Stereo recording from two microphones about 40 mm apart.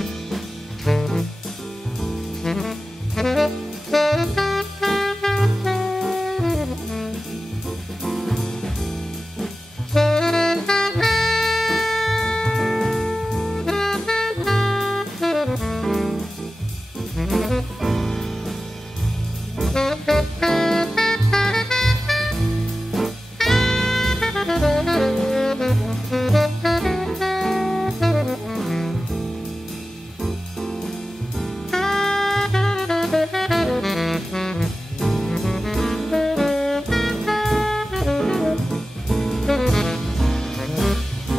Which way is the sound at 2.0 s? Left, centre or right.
Centre.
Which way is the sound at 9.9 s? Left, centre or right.
Centre.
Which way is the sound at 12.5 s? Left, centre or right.
Centre.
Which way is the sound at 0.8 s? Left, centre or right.
Centre.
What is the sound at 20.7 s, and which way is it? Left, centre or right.
Music, centre.